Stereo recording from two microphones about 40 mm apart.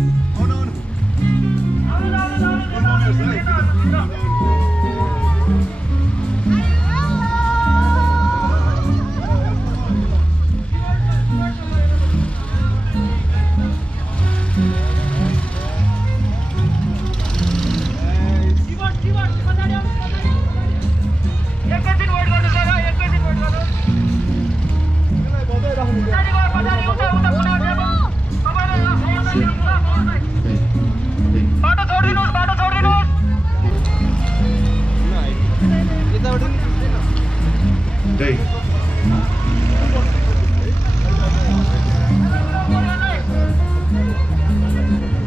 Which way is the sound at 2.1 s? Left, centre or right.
Left.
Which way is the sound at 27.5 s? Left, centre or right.
Left.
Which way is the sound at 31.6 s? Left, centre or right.
Left.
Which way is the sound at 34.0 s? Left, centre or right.
Left.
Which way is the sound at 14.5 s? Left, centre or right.
Left.